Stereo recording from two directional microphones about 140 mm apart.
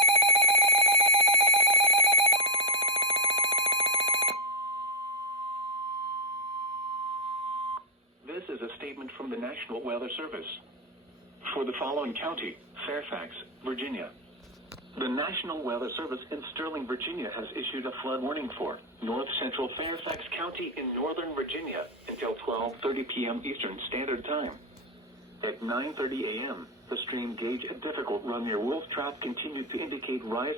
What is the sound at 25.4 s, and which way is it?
Speech, 25° right (ahead or behind).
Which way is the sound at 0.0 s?
40° right (ahead or behind).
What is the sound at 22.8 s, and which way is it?
Speech, 45° right (ahead or behind).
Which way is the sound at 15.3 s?
20° right (ahead or behind).